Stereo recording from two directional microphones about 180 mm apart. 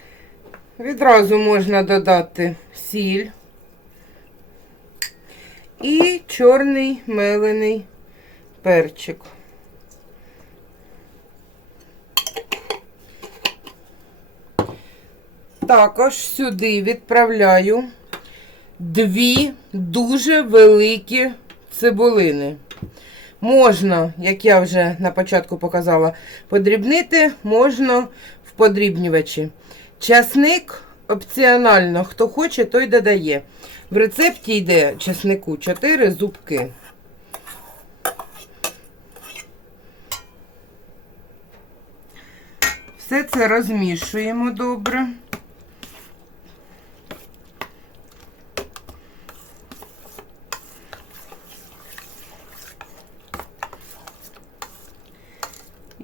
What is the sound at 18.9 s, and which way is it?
Speech, 30° right (ahead or behind).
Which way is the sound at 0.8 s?
10° right (ahead or behind).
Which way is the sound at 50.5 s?
Centre (ahead or behind).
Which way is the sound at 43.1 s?
5° right (ahead or behind).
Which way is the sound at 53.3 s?
Centre (ahead or behind).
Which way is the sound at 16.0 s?
35° right (ahead or behind).